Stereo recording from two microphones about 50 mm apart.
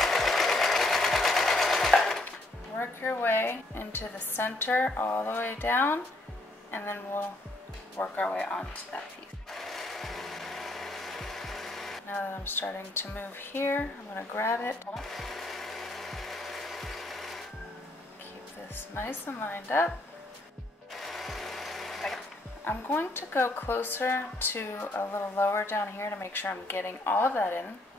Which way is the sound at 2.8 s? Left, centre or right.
Left.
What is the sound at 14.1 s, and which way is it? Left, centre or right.
Speech, left.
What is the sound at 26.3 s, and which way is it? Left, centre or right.
Speech, left.